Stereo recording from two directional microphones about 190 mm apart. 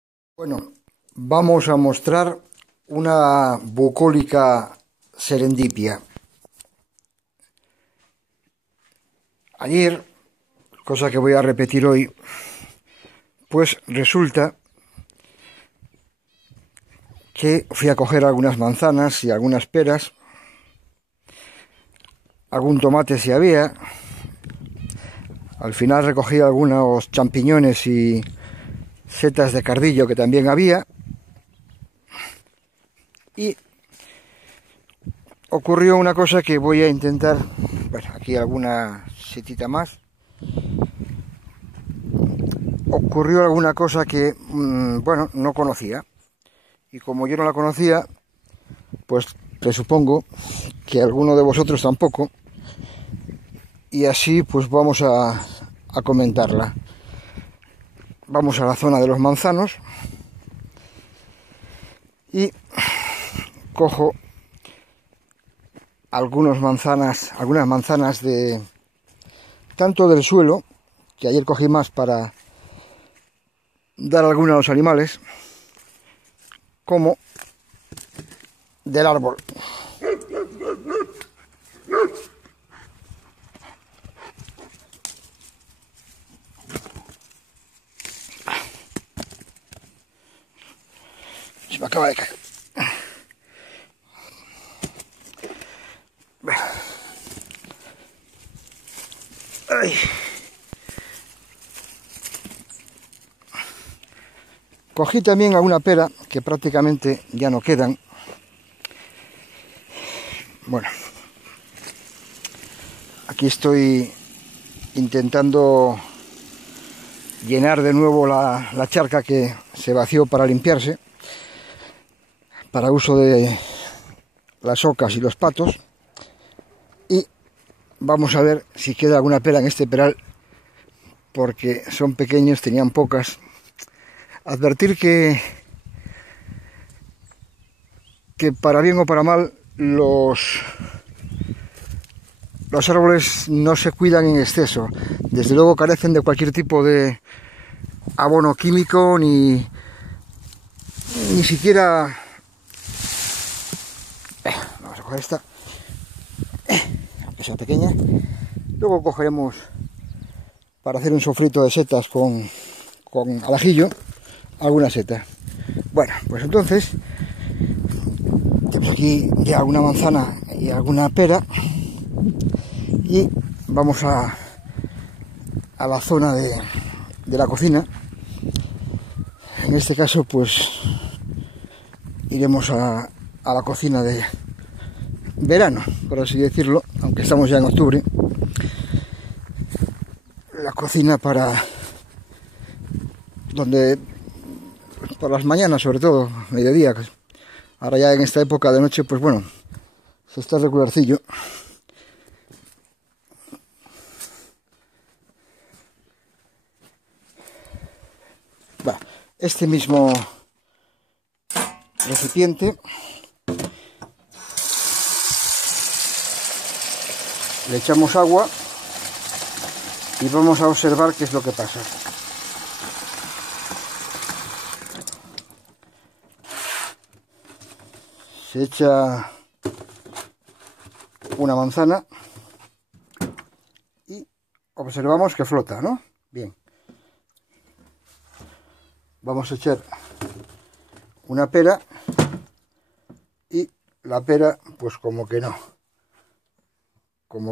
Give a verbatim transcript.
Bueno, vamos a mostrar una bucólica serendipia. Ayer, cosa que voy a repetir hoy, pues resulta que fui a coger algunas manzanas y algunas peras, algún tomate si había, al final recogí algunos champiñones y setas de cardillo que también había, y ocurrió una cosa que voy a intentar, bueno, aquí alguna setita más, ocurrió alguna cosa que, mmm, bueno, no conocía, y como yo no la conocía, pues presupongo que alguno de vosotros tampoco, y así pues vamos a, a comentarla. Vamos a la zona de los manzanos y cojo algunas manzanas, algunas manzanas de tanto del suelo, que ayer cogí más para dar alguna a los animales, como del árbol. Se me acaba de caer. Ay. Cogí también alguna pera que prácticamente ya no quedan. Bueno, aquí estoy intentando llenar de nuevo la, la charca que se vació para limpiarse, para uso de las ocas y los patos, y vamos a ver si queda alguna pera en este peral, porque son pequeños, tenían pocas. Advertir que que para bien o para mal los los árboles no se cuidan en exceso. Desde luego carecen de cualquier tipo de abono químico, ni ni siquiera eh, vamos a coger esta, eh, aunque sea pequeña. Luego cogeremos para hacer un sofrito de setas con, con al ajillo alguna seta. Bueno, pues entonces tenemos aquí ya alguna manzana y alguna pera, y vamos a, a la zona de, de la cocina. En este caso pues iremos a, a la cocina de verano, por así decirlo, aunque estamos ya en octubre. La cocina para donde por las mañanas, sobre todo mediodía. Ahora ya en esta época de noche, pues bueno, se está regularcillo. Bueno, este mismo recipiente le echamos agua y vamos a observar qué es lo que pasa. Se echa una manzana y observamos que flota, ¿no? Bien. Vamos a echar una pera y la pera, pues como que no.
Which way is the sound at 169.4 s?
40° left (ahead or behind).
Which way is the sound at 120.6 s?
25° left (ahead or behind).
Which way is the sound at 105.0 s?
25° left (ahead or behind).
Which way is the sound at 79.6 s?
25° left (ahead or behind).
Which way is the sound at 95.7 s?
25° left (ahead or behind).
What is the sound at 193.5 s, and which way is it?
Speech, 25° left (ahead or behind).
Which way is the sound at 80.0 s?
5° right (ahead or behind).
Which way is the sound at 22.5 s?
15° left (ahead or behind).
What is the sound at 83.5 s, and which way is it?
Horse, centre (ahead or behind).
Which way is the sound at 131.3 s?
20° left (ahead or behind).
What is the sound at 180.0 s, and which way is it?
Speech, 30° left (ahead or behind).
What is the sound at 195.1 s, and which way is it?
Speech, 25° left (ahead or behind).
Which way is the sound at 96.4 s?
15° left (ahead or behind).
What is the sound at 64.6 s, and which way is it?
Horse, 10° left (ahead or behind).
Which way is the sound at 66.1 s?
5° left (ahead or behind).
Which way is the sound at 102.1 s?
50° right (ahead or behind).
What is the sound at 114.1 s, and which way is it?
Speech, 10° left (ahead or behind).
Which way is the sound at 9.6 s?
5° left (ahead or behind).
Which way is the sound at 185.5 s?
20° left (ahead or behind).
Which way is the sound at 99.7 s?
20° left (ahead or behind).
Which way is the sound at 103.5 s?
15° left (ahead or behind).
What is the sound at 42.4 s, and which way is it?
Speech, 15° left (ahead or behind).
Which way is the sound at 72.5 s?
30° left (ahead or behind).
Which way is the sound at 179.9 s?
25° left (ahead or behind).